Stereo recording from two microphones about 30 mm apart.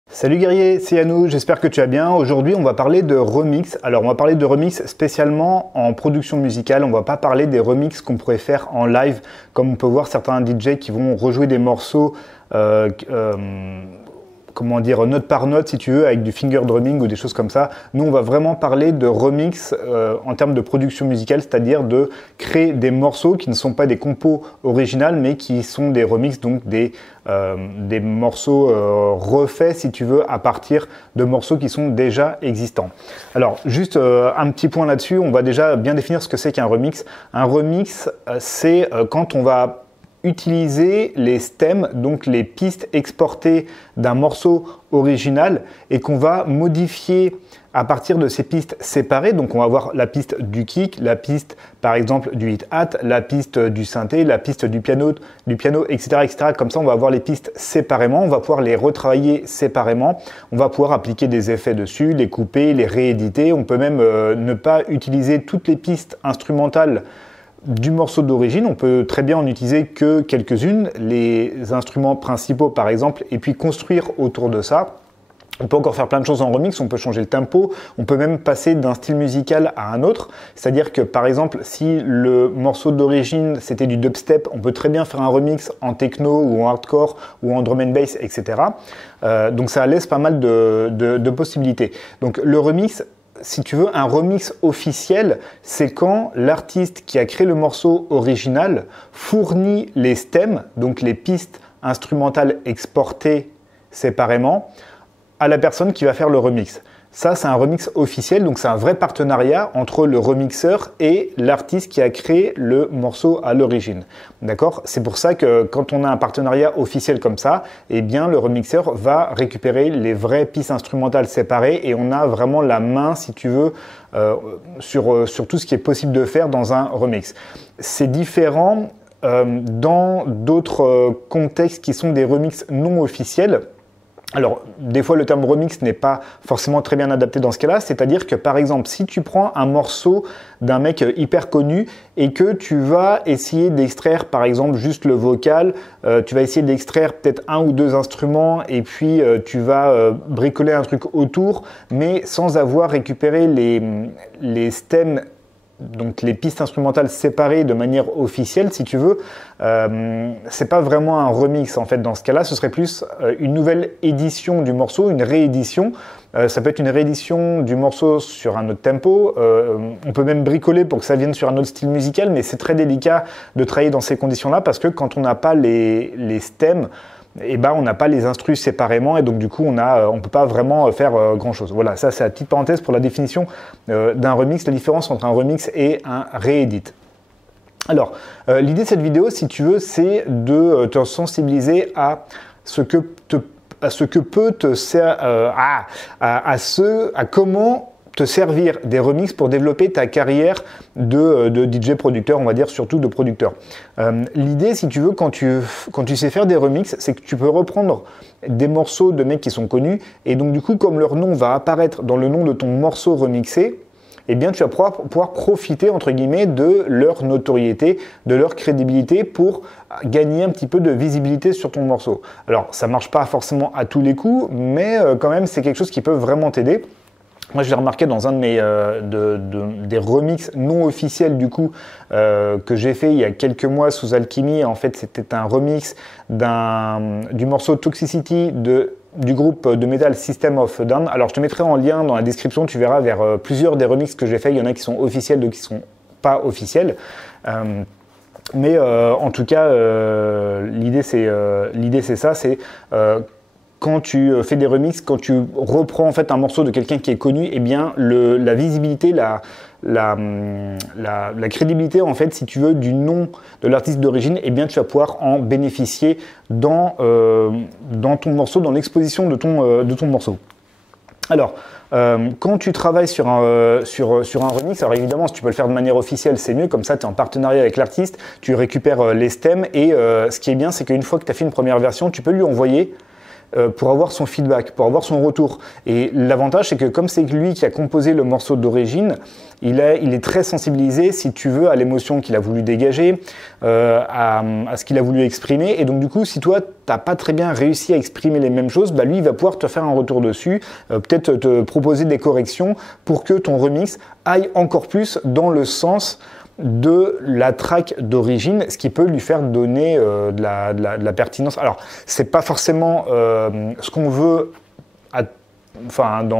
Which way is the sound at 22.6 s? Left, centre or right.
Centre.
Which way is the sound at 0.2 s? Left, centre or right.
Centre.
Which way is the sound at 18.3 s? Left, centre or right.
Left.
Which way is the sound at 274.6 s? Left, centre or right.
Centre.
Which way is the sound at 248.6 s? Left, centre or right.
Centre.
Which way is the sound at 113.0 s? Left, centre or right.
Centre.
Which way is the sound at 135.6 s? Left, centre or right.
Centre.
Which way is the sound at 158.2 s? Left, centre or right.
Centre.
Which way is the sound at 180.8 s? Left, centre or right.
Centre.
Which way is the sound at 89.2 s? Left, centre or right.
Centre.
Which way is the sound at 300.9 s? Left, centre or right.
Centre.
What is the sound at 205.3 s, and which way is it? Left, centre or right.
Speech, centre.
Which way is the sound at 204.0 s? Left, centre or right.
Centre.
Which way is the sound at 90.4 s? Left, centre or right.
Centre.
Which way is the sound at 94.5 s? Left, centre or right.
Centre.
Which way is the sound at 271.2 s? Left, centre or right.
Centre.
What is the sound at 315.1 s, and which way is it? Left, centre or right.
Speech, centre.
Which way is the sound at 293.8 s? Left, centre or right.
Centre.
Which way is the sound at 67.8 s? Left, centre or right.
Centre.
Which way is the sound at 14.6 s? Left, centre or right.
Centre.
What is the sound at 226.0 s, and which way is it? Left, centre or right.
Speech, centre.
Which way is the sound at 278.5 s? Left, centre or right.
Centre.